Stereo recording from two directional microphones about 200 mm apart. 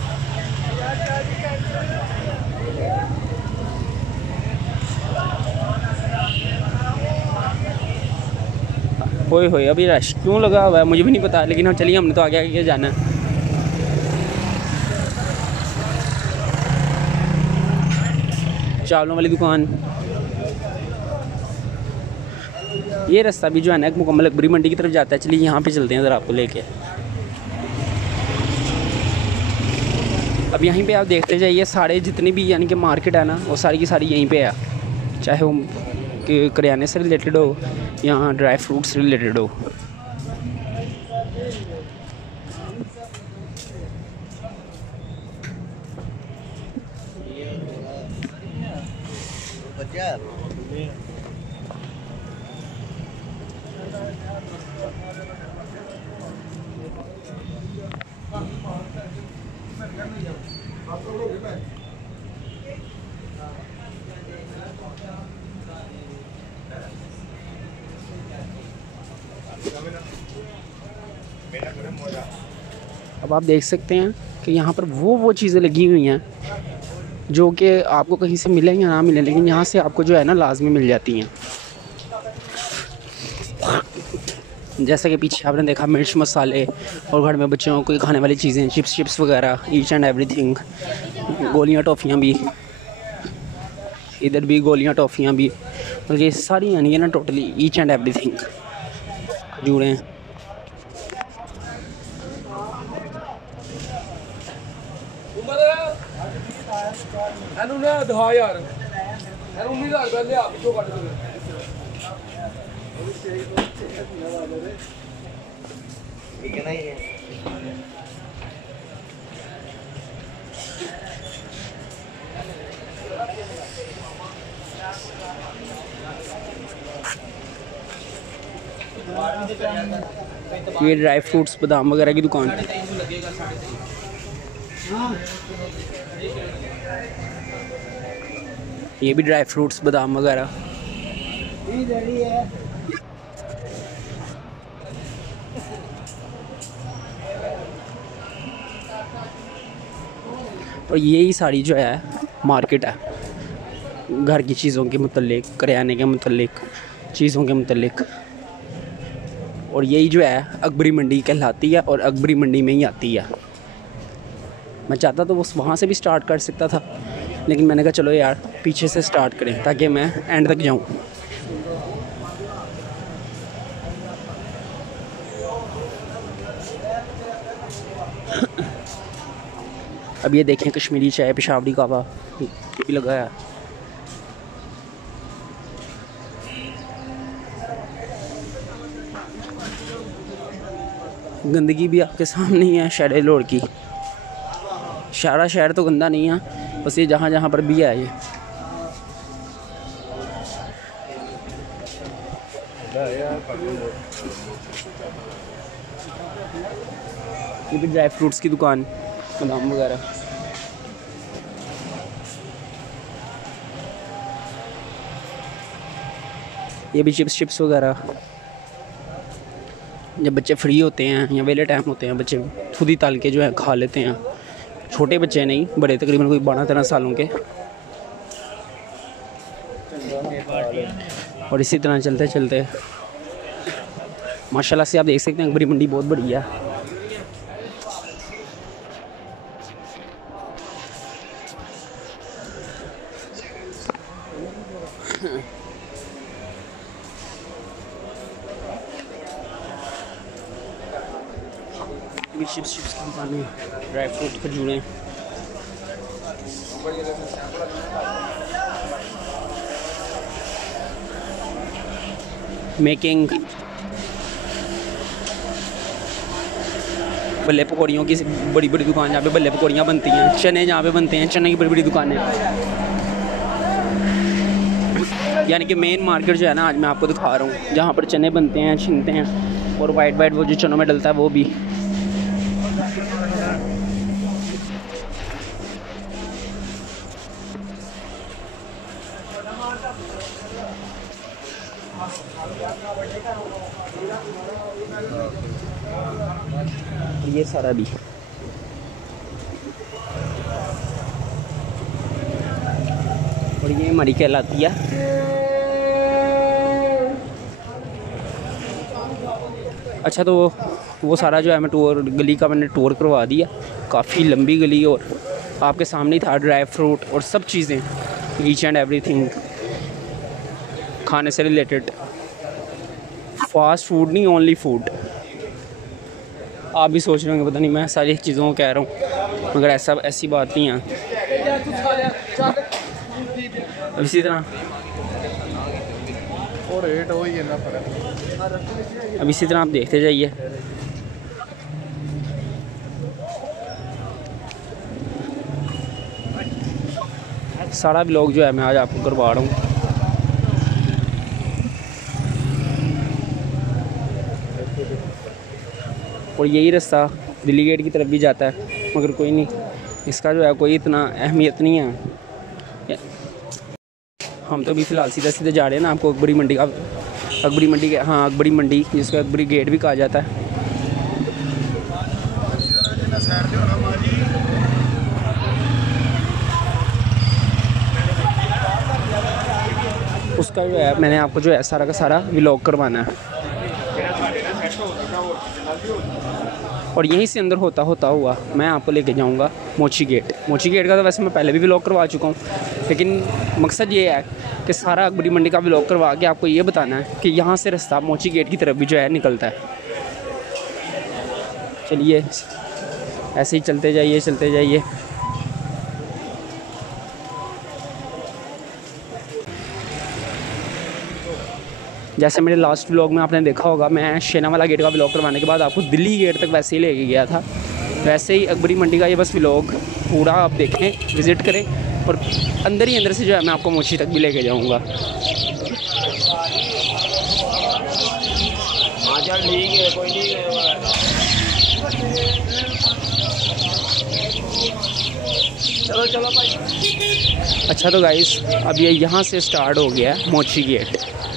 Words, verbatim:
ओए होए अभी रश क्यों लगा हुआ है मुझे भी नहीं पता, लेकिन हम चलिए हमने तो आगे आगे जाना है। चावलों वाली दुकान, ये रास्ता भी जो है ना मुकम्मल अकबरी मंडी की तरफ जाता है। चलिए यहाँ पे चलते हैं ज़रा आपको लेके। अब यहीं पे आप देखते जाइए सारे जितनी भी यानी कि मार्केट है ना वो सारी की सारी यहीं पे है, चाहे वो करियाने से रिलेटेड हो या ड्राई फ्रूट से रिलेटेड हो। अब आप देख सकते हैं कि यहाँ पर वो वो चीज़ें लगी हुई हैं जो कि आपको कहीं से मिले या ना मिले, लेकिन यहाँ से आपको जो है ना लाजमी मिल जाती हैं। जैसा कि पीछे आपने देखा मिर्च मसाले और घर में बच्चों को खाने वाली चीज़ें, चिप्स चिप्स वगैरह, ईच एंड एवरीथिंग, गोलियाँ टॉफ़ियाँ भी, इधर भी गोलियाँ टॉफ़ियाँ भी, और ये सारी यानी कि ना टोटली ईच एंड एवरीथिंग जुड़े हैं। ये ड्राई फ्रूट्स बादाम वगैरह की दुकान है। ये भी ड्राई फ्रूट्स बादाम वगैरह। और यही सारी जो है मार्केट है घर की चीज़ों के मुतल्लिक, करियाने के मुतल्लिक, चीज़ों के मुतल्लिक। और यही जो है अकबरी मंडी कहलाती है और अकबरी मंडी में ही आती है। मैं चाहता तो उस वहाँ से भी स्टार्ट कर सकता था, लेकिन मैंने कहा चलो यार पीछे से स्टार्ट करें ताकि मैं एंड तक जाऊँ। अब ये देखें कश्मीरी चाय, पेशावरी कहवा भी लगाया। गंदगी भी आपके सामने ही है शहर लोड की। सारा शहर तो गंदा नहीं है, बस ये जहाँ जहाँ पर भी है ये। ये भी ड्राई फ्रूट्स की दुकान, बादाम वगैरह। ये भी चिप्स चिप्स वगैरह। जब बच्चे फ्री होते हैं या वेले टाइम होते हैं, बच्चे खुद ही तल के जो है खा लेते हैं। छोटे बच्चे नहीं, बड़े तकरीबन कोई बारह तेरह सालों के। और इसी तरह चलते चलते माशाल्लाह से आप देख सकते हैं अकबरी मंडी बहुत बड़ी है। Chips chips company dry fruit खजूरें making बल्ले पकौड़ियों की बड़ी बड़ी दुकान जहाँ पे बल्ले पकौड़ियाँ बनती हैं, चने जहाँ पे बनते हैं, चने की बड़ी बड़ी दुकानें। यानी कि मेन मार्केट जो है ना आज मैं आपको दिखा रहा हूँ, जहाँ पर चने बनते हैं, छीनते हैं और वाइट वाइट वो जो चनों में डलता है वो भी। ये सारा भी और ये हमारी कहलाती है अच्छा। तो वो सारा जो है मैं टूर गली का मैंने टूर करवा दिया, काफ़ी लंबी गली और आपके सामने था ड्राई फ्रूट और सब चीज़ें, ईच एंड एवरीथिंग खाने से रिलेटेड। फास्ट फूड नहीं, ओनली फूड। आप भी सोच रहे होंगे पता नहीं मैं सारी चीज़ों को कह रहा हूँ, मगर ऐसा ऐसी बात नहीं है। इसी तरह और रेट हो ही ना पर अब इसी तरह आप देखते जाइए। सारा ब्लॉग जो है मैं आज आपको करवा रहा हूँ। और यही रास्ता दिल्ली गेट की तरफ भी जाता है, मगर कोई नहीं, इसका जो है कोई इतना अहमियत नहीं है। हम तो अभी फ़िलहाल सीधा सीधे जा रहे हैं ना आपको अकबरी मंडी का, अकबरी मंडी के हाँ अकबरी मंडी जिसको अकबरी गेट भी कहा जाता है। उसका जो है मैंने आपको जो है सारा का सारा व्लॉग करवाना है। और यहीं से अंदर होता होता हुआ मैं आपको लेके जाऊंगा मोची गेट। मोची गेट का तो वैसे मैं पहले भी व्लॉग करवा चुका हूँ, लेकिन मकसद ये है कि सारा अकबरी मंडी का व्लॉग करवा के आपको ये बताना है कि यहाँ से रास्ता मोची गेट की तरफ भी जो है निकलता है। चलिए ऐसे ही चलते जाइए चलते जाइए। जैसे मेरे लास्ट व्लॉग में आपने देखा होगा, मैं शेनावाला गेट का व्लॉग करवाने के बाद आपको दिल्ली गेट तक वैसे ही लेके गया था। वैसे ही अकबरी मंडी का ये बस व्लॉग पूरा आप देखें, विज़िट करें और अंदर ही अंदर से जो है मैं आपको मोची तक भी लेके जाऊंगा। हाँ चल ठीक है, कोई नहीं चलो चलो भाई। अच्छा तो गाइस अब ये यहाँ से स्टार्ट हो गया मोची गेट।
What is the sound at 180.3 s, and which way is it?
Speech, 45° right (ahead or behind).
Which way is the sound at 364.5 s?
45° right (ahead or behind).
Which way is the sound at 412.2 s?
50° right (ahead or behind).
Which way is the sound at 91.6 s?
50° right (ahead or behind).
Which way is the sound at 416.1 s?
35° right (ahead or behind).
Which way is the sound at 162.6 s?
40° right (ahead or behind).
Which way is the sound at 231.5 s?
50° right (ahead or behind).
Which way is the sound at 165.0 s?
35° right (ahead or behind).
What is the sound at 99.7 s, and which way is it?
A man's voice, 40° right (ahead or behind).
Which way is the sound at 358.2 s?
40° right (ahead or behind).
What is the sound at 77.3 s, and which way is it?
Speech, 50° right (ahead or behind).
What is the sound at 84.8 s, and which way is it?
Speech, 50° right (ahead or behind).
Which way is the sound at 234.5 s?
50° right (ahead or behind).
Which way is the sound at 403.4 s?
35° right (ahead or behind).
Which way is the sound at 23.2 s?
35° right (ahead or behind).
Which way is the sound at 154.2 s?
45° right (ahead or behind).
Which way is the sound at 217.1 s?
45° right (ahead or behind).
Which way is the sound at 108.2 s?
40° left (ahead or behind).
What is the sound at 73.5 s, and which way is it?
Speech, 50° right (ahead or behind).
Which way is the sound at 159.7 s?
45° right (ahead or behind).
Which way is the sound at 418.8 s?
45° right (ahead or behind).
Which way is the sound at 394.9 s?
40° right (ahead or behind).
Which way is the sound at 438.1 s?
Centre (ahead or behind).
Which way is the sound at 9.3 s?
40° right (ahead or behind).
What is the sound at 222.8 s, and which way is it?
A man's voice, 45° right (ahead or behind).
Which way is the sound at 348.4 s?
45° right (ahead or behind).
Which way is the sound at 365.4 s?
35° right (ahead or behind).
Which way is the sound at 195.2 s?
45° right (ahead or behind).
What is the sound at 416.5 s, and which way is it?
Speech, 45° right (ahead or behind).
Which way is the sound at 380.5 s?
25° right (ahead or behind).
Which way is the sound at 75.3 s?
50° right (ahead or behind).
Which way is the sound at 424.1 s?
Centre (ahead or behind).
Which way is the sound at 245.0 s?
20° right (ahead or behind).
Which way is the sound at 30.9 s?
55° right (ahead or behind).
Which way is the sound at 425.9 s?
Centre (ahead or behind).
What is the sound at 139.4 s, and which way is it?
Speech, 40° right (ahead or behind).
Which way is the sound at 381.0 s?
45° right (ahead or behind).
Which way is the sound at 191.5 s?
45° right (ahead or behind).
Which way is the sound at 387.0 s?
50° right (ahead or behind).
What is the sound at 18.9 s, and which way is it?
Speech, 50° right (ahead or behind).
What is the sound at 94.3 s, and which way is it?
Speech, 50° right (ahead or behind).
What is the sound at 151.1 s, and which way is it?
Speech, 40° right (ahead or behind).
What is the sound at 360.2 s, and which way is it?
Speech, 45° right (ahead or behind).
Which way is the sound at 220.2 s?
55° right (ahead or behind).